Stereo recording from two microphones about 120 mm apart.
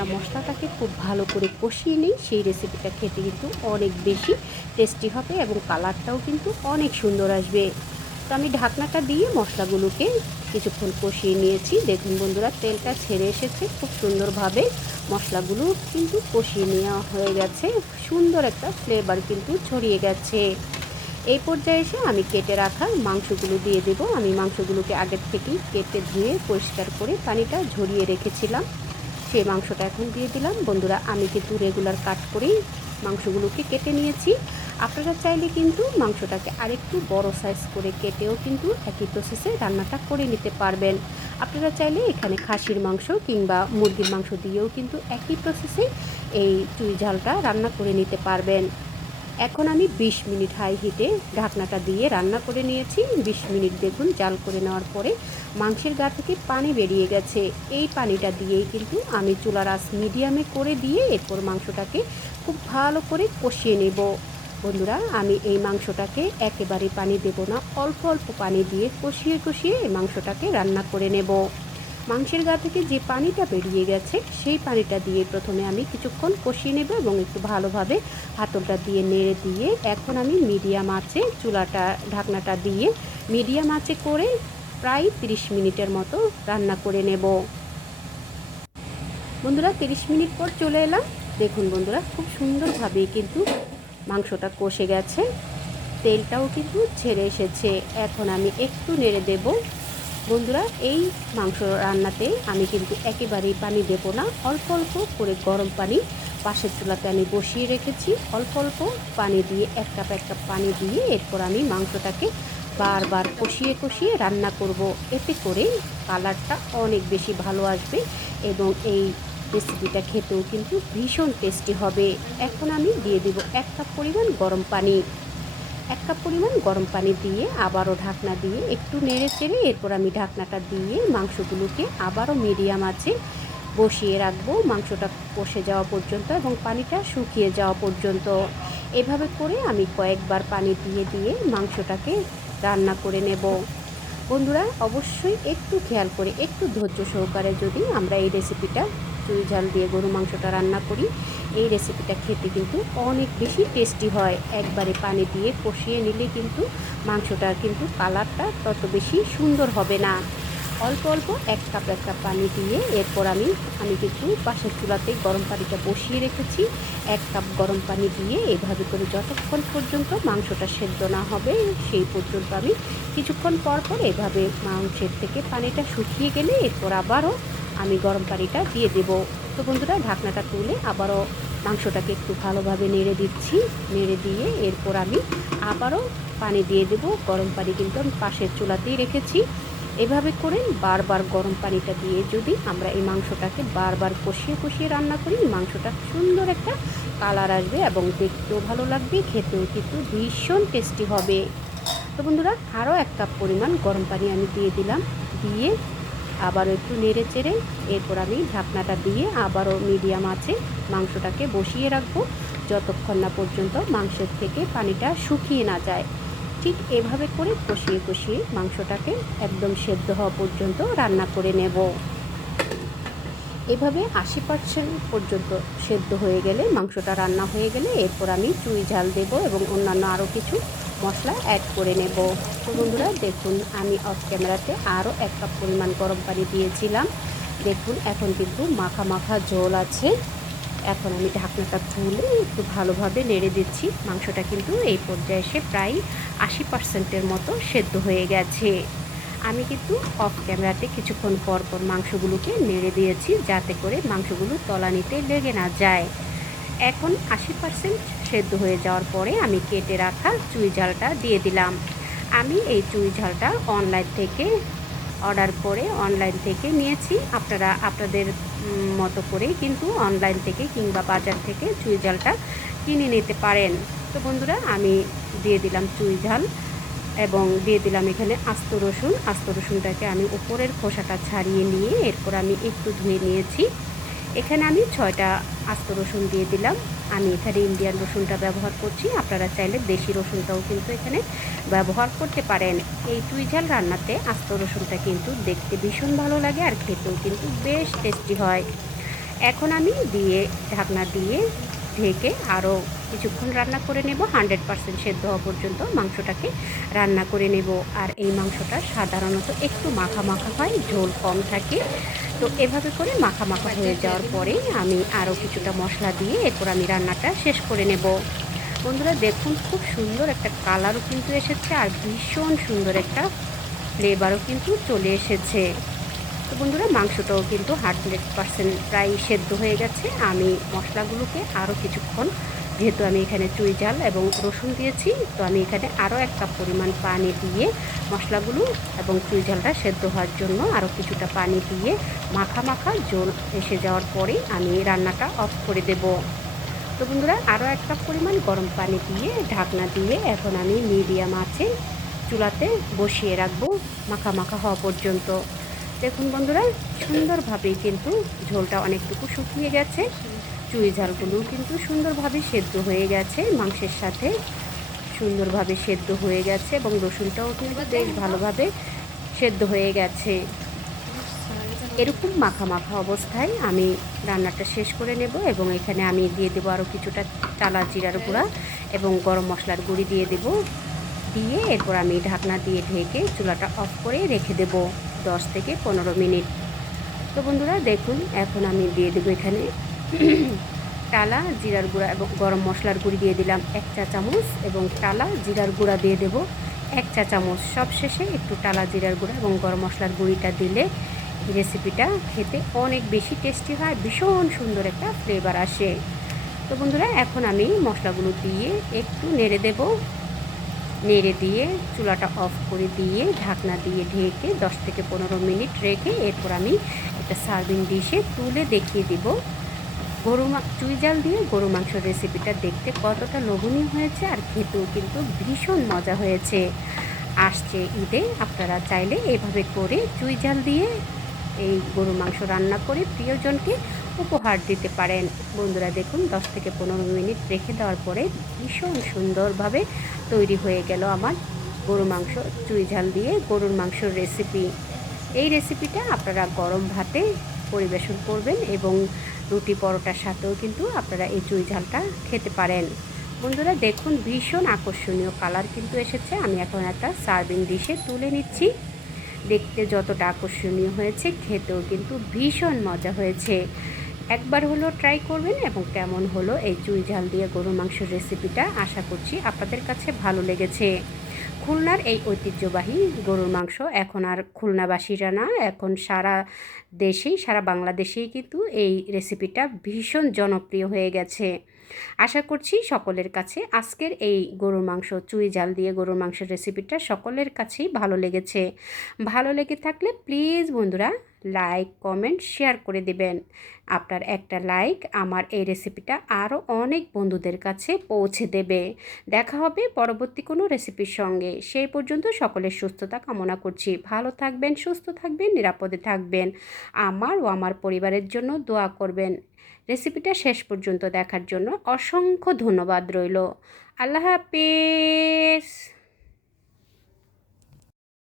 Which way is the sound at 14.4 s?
15° left (ahead or behind).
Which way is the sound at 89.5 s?
20° left (ahead or behind).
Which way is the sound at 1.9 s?
20° left (ahead or behind).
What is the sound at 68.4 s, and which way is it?
Speech, 20° left (ahead or behind).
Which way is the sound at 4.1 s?
10° left (ahead or behind).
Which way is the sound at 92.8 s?
20° left (ahead or behind).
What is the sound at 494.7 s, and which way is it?
Speech, 20° left (ahead or behind).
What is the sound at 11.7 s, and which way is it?
Speech, 45° right (ahead or behind).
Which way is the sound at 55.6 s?
20° left (ahead or behind).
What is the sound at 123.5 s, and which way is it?
Speech, 20° left (ahead or behind).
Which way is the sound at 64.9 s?
20° left (ahead or behind).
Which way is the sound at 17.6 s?
20° left (ahead or behind).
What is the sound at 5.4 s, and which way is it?
Speech, 20° left (ahead or behind).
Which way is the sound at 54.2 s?
20° left (ahead or behind).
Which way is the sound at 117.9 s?
20° left (ahead or behind).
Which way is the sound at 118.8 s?
20° left (ahead or behind).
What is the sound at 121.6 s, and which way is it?
Speech, 15° left (ahead or behind).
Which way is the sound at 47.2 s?
20° left (ahead or behind).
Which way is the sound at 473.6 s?
20° left (ahead or behind).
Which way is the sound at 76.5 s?
20° left (ahead or behind).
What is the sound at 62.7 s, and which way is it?
Speech, 20° left (ahead or behind).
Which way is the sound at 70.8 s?
20° left (ahead or behind).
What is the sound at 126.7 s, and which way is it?
Speech, 20° left (ahead or behind).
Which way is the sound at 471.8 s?
20° left (ahead or behind).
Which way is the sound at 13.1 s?
15° left (ahead or behind).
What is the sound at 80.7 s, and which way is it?
Speech, 10° left (ahead or behind).